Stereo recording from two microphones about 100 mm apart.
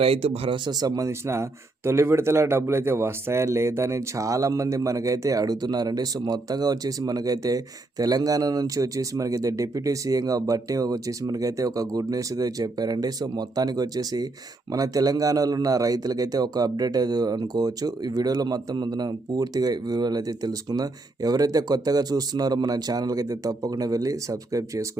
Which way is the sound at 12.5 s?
40° right (ahead or behind).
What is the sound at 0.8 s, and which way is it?
Speech, 35° right (ahead or behind).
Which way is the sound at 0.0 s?
75° right (ahead or behind).